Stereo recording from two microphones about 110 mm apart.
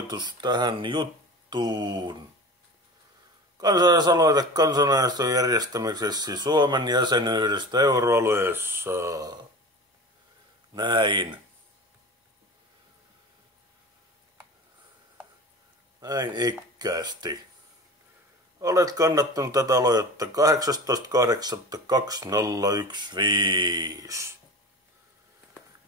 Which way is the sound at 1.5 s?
40° right (ahead or behind).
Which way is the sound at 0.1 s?
40° right (ahead or behind).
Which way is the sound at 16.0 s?
40° right (ahead or behind).